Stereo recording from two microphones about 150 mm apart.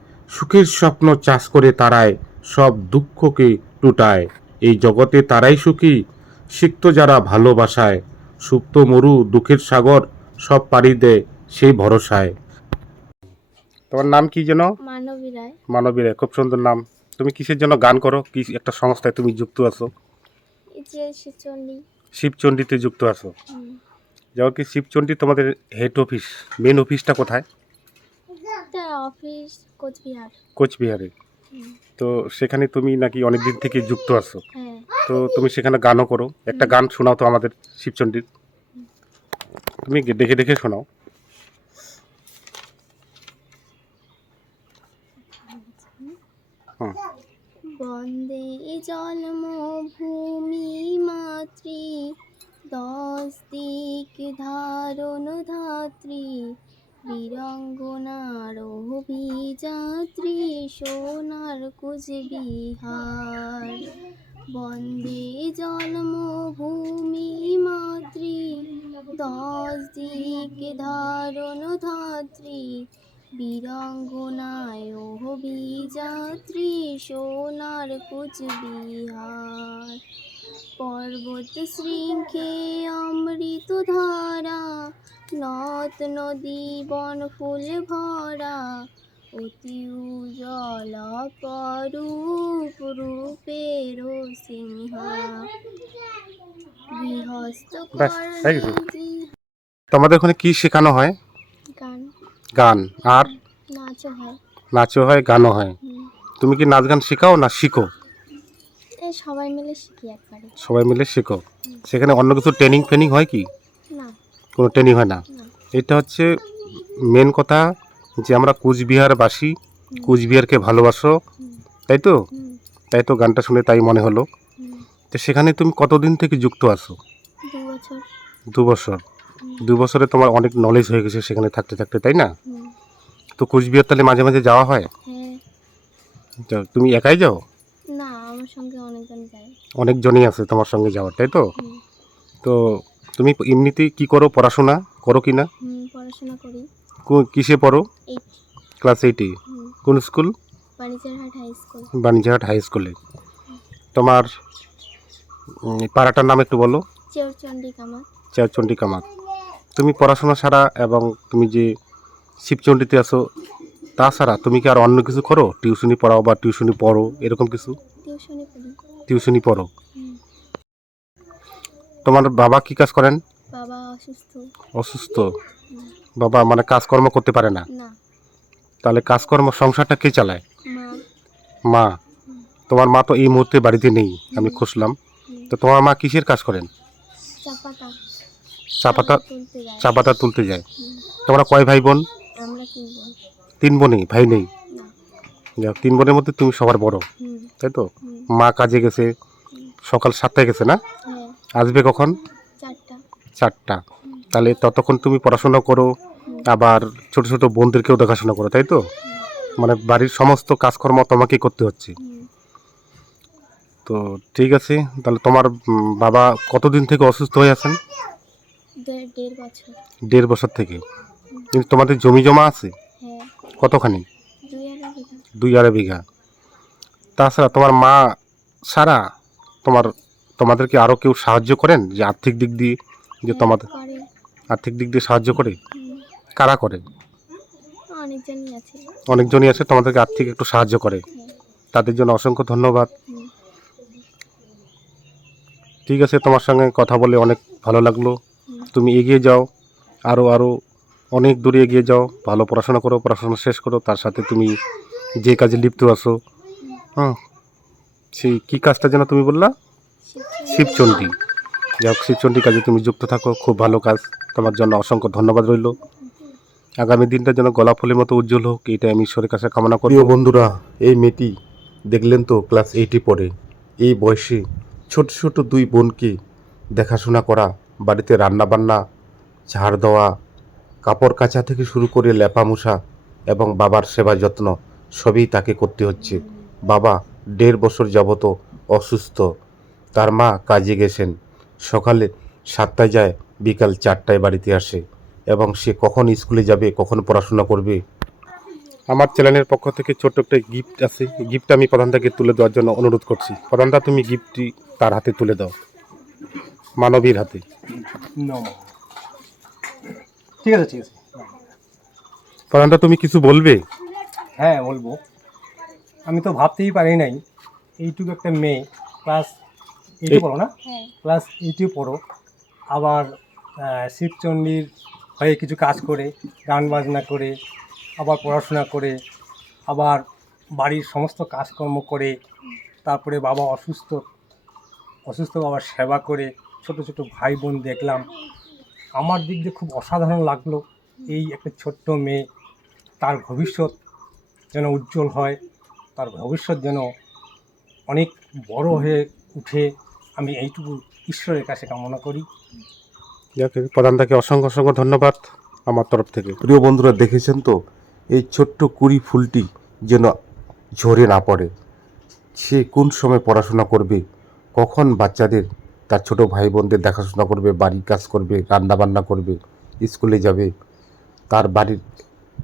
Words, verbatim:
সুখের স্বপ্ন চাষ করে তারাই সব দুঃখকে টুটায়। এই জগতে তারাই সুখী সিক্ত যারা ভালোবাসায়। সুপ্ত মরু দুঃখের সাগর সব পাড়ি দেয় সেই ভরসায়। তোমার নাম কি যেন? মানবী রায়। মানবী রায়, খুব সুন্দর নাম। তুমি কিসের জন্য গান করো? কি একটা সংস্থায় তুমি যুক্ত আছো? শিবচণ্ডী। শিবচণ্ডীতে যুক্ত আছো? যেমন কি শিবচণ্ডী তোমাদের হেড অফিস, মেন অফিসটা কোথায়? অফিস কোচবিহার। কোচবিহারে। তো সেখানে তুমি নাকি অনেকদিন থেকে যুক্ত আছো? তো তুমি সেখানে গানও করো। একটা গান শোনাও তো আমাদের শিবচণ্ডীর, তুমি দেখে দেখে শোনাও। বন্দে জন্ম ভূমি মাতৃ দশ দিক ধারণ ধাত্রী বীরাঙ্গনার অভিযাত্রী সোনার কুচবিহার। বন্দে জন্ম ভূমি মাতৃ দশ দিক ধারণ ধাত্রী বীরাঙ্গনায় অভিযাত্রী সোনার কুচবিহার। পর্বত শৃঙ্খে অমৃত ধারা নদ নদী বন ফুল ভরা অতি উজ্জ্বল পরূপ রূপের সিংহার। গৃহস্থ তোমাদের ওখানে কি শেখানো হয়? গান। গান আর নাচও হয়। নাচও হয়, গানও হয়। তুমি কি নাচ গান শেখাও না শিখো? এই সবাই মিলে শিখি একবারে। সবাই মিলে শেখো। সেখানে অন্য কিছু ট্রেনিং ফেনিং হয় কি? না, কোনো ট্রেনিং হয় না। এটা হচ্ছে মেন কথা যে আমরা কুচবিহারবাসী, কুচবিহারকে ভালোবাসো, তাই তো? তাই তো গানটা শুনে তাই মনে হলো। তো সেখানে তুমি কতদিন থেকে যুক্ত আছো? দু বছর। দু বছর। দু বছরে তোমার অনেক নলেজ হয়ে গেছে সেখানে থাকতে থাকতে, তাই না? তো কুচবিহার তাহলে মাঝে মাঝে যাওয়া হয়? হ্যাঁ। তুমি একাই যাও? না, আমার সঙ্গে অনেকজন যায়। অনেকজনই আছে তোমার সঙ্গে যাওয়ার, তাই তো? তো তুমি এমনিতে কি করো? পড়াশোনা করো কি না? পড়াশোনা করি। কিসে পড়ো? ক্লাস এইটে। কোন স্কুল? বাণিজ্যহাট high school. বাণিজ্যহাট হাই স্কুলে। তোমার পাড়াটার নাম একটু বলো। চেউরচণ্ডী কামাত। চেউরচণ্ডী কামাত। তুমি পড়াশোনা ছাড়া এবং তুমি যে শিবচণ্ডীতে আছো তাছাড়া তুমি কি আর অন্য কিছু করো? টিউশনি পড়াও বা টিউশনি পড়ো এরকম কিছু? টিউশনি পড়ি। টিউশনি পড়ো। তোমার বাবা কি কাজ করেন? বাবা অসুস্থ। অসুস্থ? বাবা মানে কাজকর্ম করতে পারে না? না। তাহলে কাজকর্ম সংসারটা কে চালায়? মা। মা। তোমার মা তো এই মুহূর্তে বাড়িতে নেই, আমি খুঁজলাম। তো তোমার মা কিসের কাজ করেন? চা পাতা চা পাতা চা পাতা তুলতে যায়। তোমরা কয় ভাই বোন? আমরা তিন বোন। তিন বোনই, ভাই নেই? না। তিন বোনের মধ্যে তুমি সবার বড়, তাই তো? মা কাজে গেছে, সকাল সাতটায় গেছে না? আসবে কখন? চারটা। চারটা। তাহলে ততক্ষণ তুমি পড়াশোনা করো, আবার ছোট ছোট বোনদেরকেও দেখাশোনা করো, তাই তো? মানে বাড়ির সমস্ত কাজকর্ম তোমাকেই করতে হচ্ছে। তো ঠিক আছে, তাহলে তোমার বাবা কতদিন থেকে অসুস্থ হয়ে আছেন? দেড় বছর। দেড় বছর থেকে। কিন্তু তোমাদের জমি জমা আছে? হ্যাঁ। কতখানি? দুই আড়াই বিঘা। তাছাড়া তোমার মা সারা তোমার তোমাদেরকে আরও কেউ সাহায্য করেন, যে আর্থিক দিক দিয়ে, যে তোমাদের আর্থিক দিক দিয়ে সাহায্য করে? কারা করে? অনেকজনই আছে। অনেকজনই আছে তোমাদেরকে আর্থিক একটু সাহায্য করে, তাদের জন্য অসংখ্য ধন্যবাদ। ঠিক আছে, তোমার সঙ্গে কথা বলে অনেক ভালো লাগলো। তুমি এগিয়ে যাও, আরও আরও অনেক দূরে এগিয়ে যাও, ভালো পড়াশোনা করো, পড়াশোনা শেষ করো, তার সাথে তুমি যে কাজে লিপ্ত আছো, হ্যাঁ, সেই কী কাজটা যেন তুমি বললা? শিবচণ্ডী। যাই হোক, শিবচণ্ডী কাজে তুমি যুক্ত থাকো, খুব ভালো কাজ। তোমার জন্য অসংখ্য ধন্যবাদ রইল। আগামী দিনটা যেন গোলাপ ফুলের মতো উজ্জ্বল হোক, এইটাই আমি ঈশ্বরের কাছে কামনা করি। বন্ধুরা, এই মেয়েটি দেখলেন তো ক্লাস এইটে পড়ে। এই বয়সে ছোট ছোট দুই বোনকে দেখাশোনা করা, বাড়িতে রান্নাবান্না, ঝাড় দেওয়া, কাপড় কাচা থেকে শুরু করে লেপামুছা এবং বাবার সেবা যত্ন সবই তাকে করতে হচ্ছে। বাবা দেড় বছর যাবত অসুস্থ, তার মা কাজে গেছেন, সকালে সাতটায় যায়, বিকাল চারটায় বাড়িতে আসে, এবং সে কখন স্কুলে যাবে, কখন পড়াশোনা করবে। আমার চ্যানেলের পক্ষ থেকে ছোট্ট একটা গিফট আছে, গিফট আমি প্রধানটাকে তুলে দেওয়ার জন্য অনুরোধ করছি। প্রধানটা, তুমি গিফটটি তার হাতে তুলে দাও, মানবীর হাতে। ঠিক আছে, ঠিক আছে। প্রধানটা, তুমি কিছু বলবে? হ্যাঁ, বলবো। আমি তো ভাবতেই পারি নাই এইটুকু একটা মেয়ে, ক্লাস এইটে পড়ো না? ক্লাস এইটে পড়ো, আবার শিবচণ্ডীর হয়ে কিছু কাজ করে, গান বাজনা করে, আবার পড়াশোনা করে, আবার বাড়ির সমস্ত কাজকর্ম করে, তারপরে বাবা অসুস্থ অসুস্থ বাবার সেবা করে, ছোট ছোট ভাই বোন দেখলাম। আমার দিক দিয়ে খুব অসাধারণ লাগলো। এই একটা ছোট্ট মেয়ে, তার ভবিষ্যৎ যেন উজ্জ্বল হয়, তার ভবিষ্যৎ যেন অনেক বড় হয়ে উঠে, আমি এইটুকু ঈশ্বরের কাছে কামনা করি। প্রধানটাকে অসংখ্য অসংখ্য ধন্যবাদ আমার তরফ থেকে। প্রিয় বন্ধুরা, দেখেছেন তো এই ছোট্ট কুড়ি ফুলটি যেন ঝরে না পড়ে। সে কোন সময় পড়াশোনা করবে, কখন বাচ্চাদের, তার ছোট ভাই বোনদের দেখাশোনা করবে, বাড়ির কাজ করবে, রান্নাবান্না করবে, স্কুলে যাবে, তার বাড়ির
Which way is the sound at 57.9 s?
30° left (ahead or behind).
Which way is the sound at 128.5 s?
5° left (ahead or behind).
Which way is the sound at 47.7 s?
5° left (ahead or behind).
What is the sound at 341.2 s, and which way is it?
Speech, centre (ahead or behind).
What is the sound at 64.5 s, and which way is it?
Lullaby, 30° left (ahead or behind).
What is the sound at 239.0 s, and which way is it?
Speech, 5° left (ahead or behind).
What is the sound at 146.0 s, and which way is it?
Speech, 40° left (ahead or behind).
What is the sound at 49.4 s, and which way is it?
Lullaby, 25° left (ahead or behind).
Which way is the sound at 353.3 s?
10° left (ahead or behind).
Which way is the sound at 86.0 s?
Centre (ahead or behind).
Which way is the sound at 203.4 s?
Centre (ahead or behind).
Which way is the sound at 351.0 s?
Centre (ahead or behind).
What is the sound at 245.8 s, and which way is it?
Speech, centre (ahead or behind).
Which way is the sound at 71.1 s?
25° left (ahead or behind).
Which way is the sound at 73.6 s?
25° left (ahead or behind).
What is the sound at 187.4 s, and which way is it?
Speech, 30° left (ahead or behind).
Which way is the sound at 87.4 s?
20° left (ahead or behind).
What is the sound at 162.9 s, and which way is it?
Speech, centre (ahead or behind).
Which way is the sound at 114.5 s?
Centre (ahead or behind).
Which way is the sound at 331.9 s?
15° right (ahead or behind).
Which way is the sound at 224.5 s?
40° left (ahead or behind).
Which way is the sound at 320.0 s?
10° left (ahead or behind).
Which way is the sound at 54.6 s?
30° left (ahead or behind).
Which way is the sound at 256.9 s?
10° left (ahead or behind).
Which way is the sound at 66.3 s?
30° left (ahead or behind).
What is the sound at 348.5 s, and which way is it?
Speech, 5° right (ahead or behind).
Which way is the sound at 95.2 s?
20° left (ahead or behind).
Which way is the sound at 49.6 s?
Centre (ahead or behind).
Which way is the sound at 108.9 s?
5° left (ahead or behind).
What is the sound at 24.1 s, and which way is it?
Speech, 5° left (ahead or behind).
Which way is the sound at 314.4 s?
Centre (ahead or behind).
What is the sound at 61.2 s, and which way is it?
Speech, 30° left (ahead or behind).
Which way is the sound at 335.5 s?
Centre (ahead or behind).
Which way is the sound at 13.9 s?
5° left (ahead or behind).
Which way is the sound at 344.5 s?
10° right (ahead or behind).